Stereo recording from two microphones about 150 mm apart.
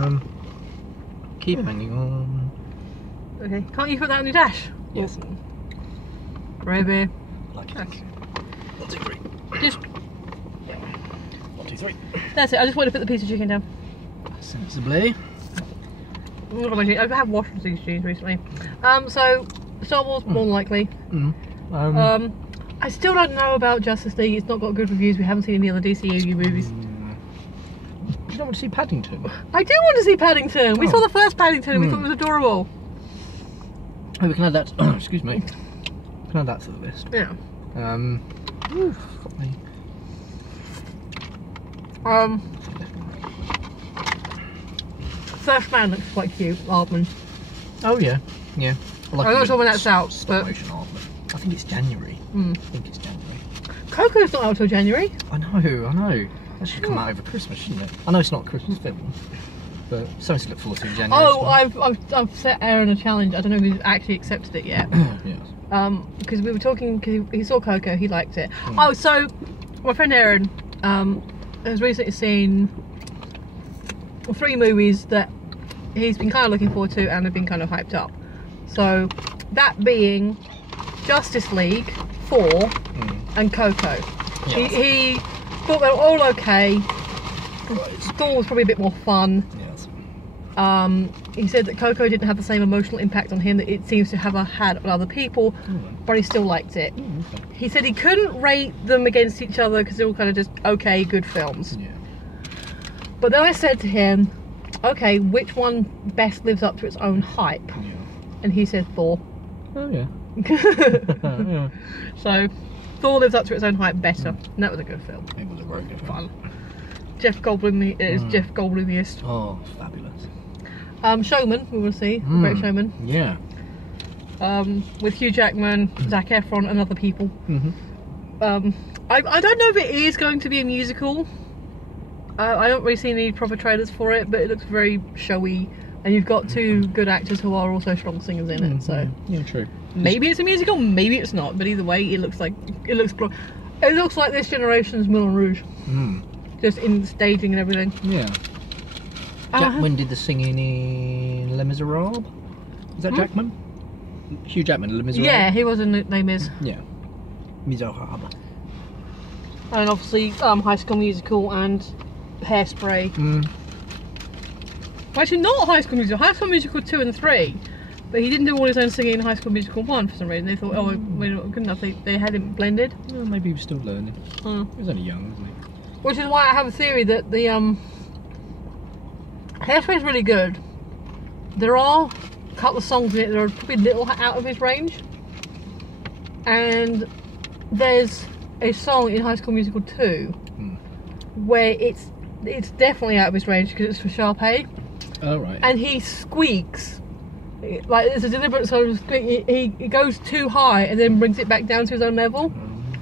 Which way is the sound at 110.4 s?
20° left (ahead or behind).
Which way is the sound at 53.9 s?
20° left (ahead or behind).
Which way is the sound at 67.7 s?
20° left (ahead or behind).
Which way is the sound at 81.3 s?
20° left (ahead or behind).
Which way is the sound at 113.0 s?
20° left (ahead or behind).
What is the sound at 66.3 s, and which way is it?
Speech, 20° left (ahead or behind).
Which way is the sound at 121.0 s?
15° left (ahead or behind).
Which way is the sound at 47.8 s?
25° right (ahead or behind).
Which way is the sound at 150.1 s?
20° right (ahead or behind).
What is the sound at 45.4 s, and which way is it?
Speech, 20° left (ahead or behind).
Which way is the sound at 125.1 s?
20° left (ahead or behind).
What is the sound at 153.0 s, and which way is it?
A man's voice, 40° right (ahead or behind).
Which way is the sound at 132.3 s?
20° left (ahead or behind).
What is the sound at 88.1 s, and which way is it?
Speech, 20° left (ahead or behind).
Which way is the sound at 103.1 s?
20° left (ahead or behind).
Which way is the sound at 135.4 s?
20° left (ahead or behind).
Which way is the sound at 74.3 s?
20° left (ahead or behind).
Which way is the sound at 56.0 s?
30° right (ahead or behind).